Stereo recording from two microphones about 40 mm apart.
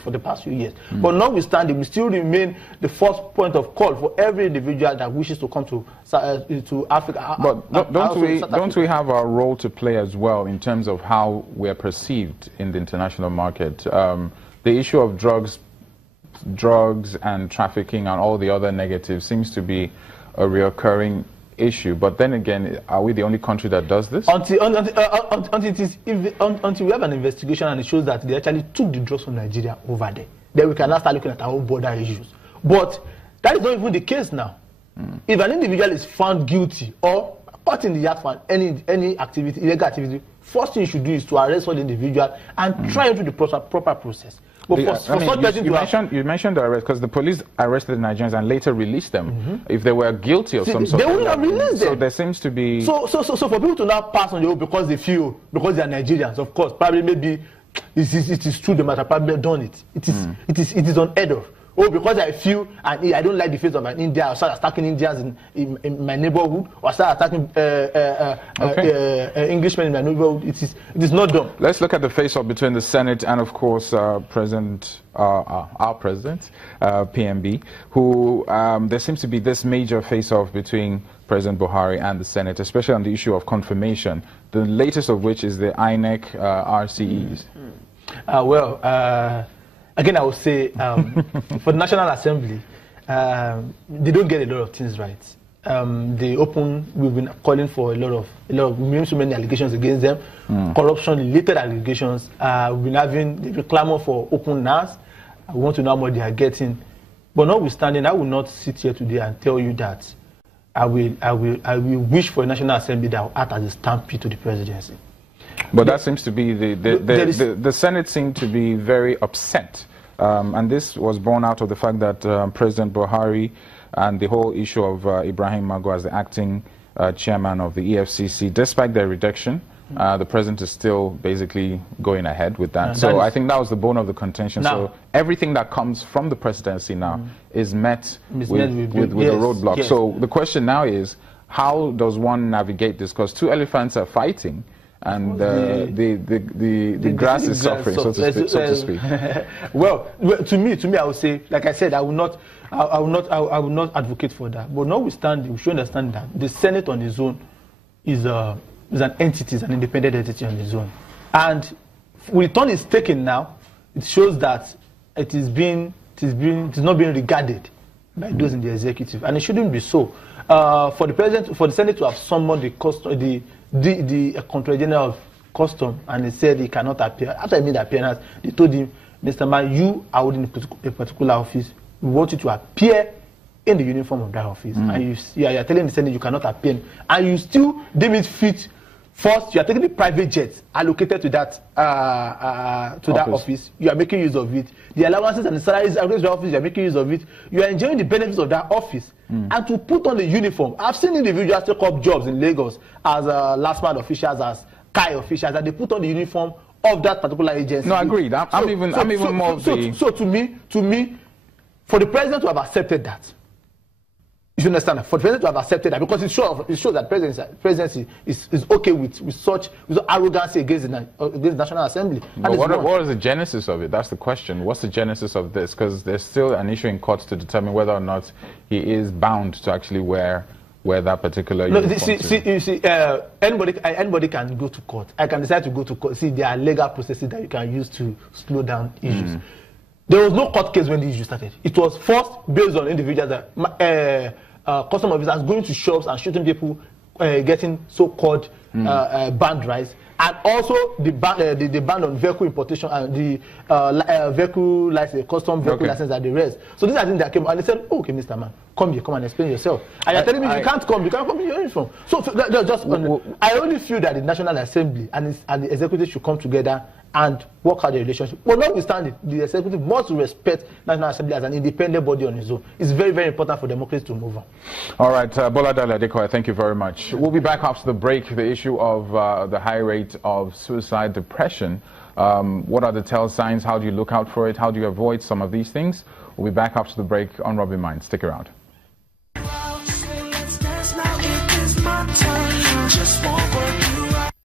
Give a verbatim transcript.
for the past few years. Mm. But notwithstanding, we still remain the first point of call for every individual that wishes to come to uh, to Africa. But uh, don't we don't we have a role to play as well in terms of how we're perceived in the international market? Um, the issue of drugs, drugs and trafficking and all the other negatives seems to be a recurring issue. But then again, are we the only country that does this? Until, until, uh, until, it is, until we have an investigation and it shows that they actually took the drugs from Nigeria over there, then we can now start looking at our own border issues. But that is not even the case now. Mm. If an individual is found guilty or caught in the act for any any activity, illegal activity, first thing you should do is to arrest all the individual and mm. try into the proper, proper process. But for, for I mean, you, you, mentioned, you mentioned the arrest because the police arrested the Nigerians and later released them. Mm-hmm. If they were guilty of See, some sort, they wouldn't have released them. So there seems to be so so so so for people to now pass on the road because they feel because they are Nigerians, of course, probably maybe it is it is true they might have probably done it. It is mm. it is it is unheard of. Oh, because I feel and I don't like the face of an Indian, I start attacking Indians in, in, in my neighborhood, or start attacking uh, uh, uh, okay. uh, uh, Englishmen in my neighborhood. It is it is not done. Let's look at the face-off between the Senate and, of course, uh, President, uh, uh, our President, uh, P M B, who um, there seems to be this major face-off between President Buhari and the Senate, especially on the issue of confirmation. The latest of which is the I N E C uh, R C Es. Uh, well. Uh, Again, I would say um, for the National Assembly, um, they don't get a lot of things right. Um, they open, we've been calling for a lot of, a lot of so many allegations against them, mm. corruption-related allegations. Uh, we've been having the clamor for open N A S. I want to know what they are getting. But notwithstanding, I will not sit here today and tell you that I will, I will, I will wish for a National Assembly that will act as a stampede to the presidency. But that seems to be, the, the, the, the, the Senate seemed to be very upset. Um, and this was born out of the fact that uh, President Buhari and the whole issue of uh, Ibrahim Magu as the acting uh, chairman of the E F C C, despite their reduction, uh, the president is still basically going ahead with that. And so that I think that was the bone of the contention. Now, so everything that comes from the presidency now mm. is met with, with, with, with yes, a roadblock. Yes. So the question now is, how does one navigate this? Because two elephants are fighting. And uh, the, the, the, the grass is suffering, so to speak. So to speak. well, to me, to me, I would say, like I said, I will not, I, I will not, I, I will not advocate for that. But notwithstanding, we should understand that the Senate on its own is a is an entity, is an independent entity on its own. And with turn is taken now, it shows that it is being, it is being, it is not being regarded by mm. those in the executive, and it shouldn't be so. Uh, for the president, for the Senate to have summoned the cost, the the the uh, Controller General of Custom, and he said he cannot appear. After he made the appearance, they told him, Mister Man, you are holding a particular office. We want you to appear in the uniform of that office, mm. and you, you are telling the Senate you cannot appear, and you still deem it fit. First, you are taking the private jets allocated to that uh, uh, to office. that office. You are making use of it. The allowances and the salaries allocated to the office, you are making use of it. You are enjoying the benefits of that office. Mm. And to put on the uniform, I've seen individuals take up jobs in Lagos as uh, last man officials, as K I officials, and they put on the uniform of that particular agency. No, agreed. I'm, so, I'm even, so, I'm even so, more. So, the... so, so to me, to me, for the president to have accepted that. You should understand that for the president to have accepted that, because it shows, it shows that presidency, presidency is, is okay with, with such with arrogancy against the, against the National Assembly. But what, what is the genesis of it? That's the question. What's the genesis of this? Because there's still an issue in courts to determine whether or not he is bound to actually wear wear that particular no, uniform. See, see, you see, uh, anybody, anybody can go to court. I can decide to go to court. See, there are legal processes that you can use to slow down issues. Mm. There was no court case when the issue started. It was first based on individuals that uh, uh, custom officers going to shops and shooting people, uh, getting so-called mm. uh, uh, banned rights, and also the ban, uh, the, the ban on vehicle importation and the uh, uh, vehicle license, custom vehicle okay. license and the rest. So these are things that came, and they said, oh, "Okay, Mister Man, come here, come and explain yourself." And you're telling me I, you can't come, you can't come in your uniform. So just, just w w I only feel that the National Assembly and, its, and the executive should come together and work out the relationship. But notwithstanding, the executive must respect National Assembly as an independent body on its own. It's very, very important for democracy to move on. All right, uh, Bola Dale Adekoya, thank you very much. We'll be back after the break. The issue of uh, the high rate of suicide, depression. Um, what are the tell signs? How do you look out for it? How do you avoid some of these things? We'll be back after the break on Robin Mind. Stick around.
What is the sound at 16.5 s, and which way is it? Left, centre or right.
Speech, right.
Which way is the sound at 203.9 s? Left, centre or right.
Right.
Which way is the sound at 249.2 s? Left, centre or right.
Right.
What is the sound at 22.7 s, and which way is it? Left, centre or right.
A man's voice, right.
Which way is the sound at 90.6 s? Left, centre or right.
Right.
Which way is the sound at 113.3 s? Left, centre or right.
Right.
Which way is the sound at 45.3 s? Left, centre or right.
Right.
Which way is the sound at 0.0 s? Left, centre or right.
Right.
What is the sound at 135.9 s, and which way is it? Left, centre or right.
Speech, right.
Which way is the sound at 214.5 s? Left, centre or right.
Right.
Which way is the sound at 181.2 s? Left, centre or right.
Right.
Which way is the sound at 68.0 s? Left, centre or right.
Right.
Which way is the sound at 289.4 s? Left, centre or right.
Right.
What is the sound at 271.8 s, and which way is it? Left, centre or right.
A man's voice, right.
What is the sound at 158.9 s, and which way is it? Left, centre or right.
Speech, right.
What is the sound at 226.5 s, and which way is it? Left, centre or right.
A man's voice, right.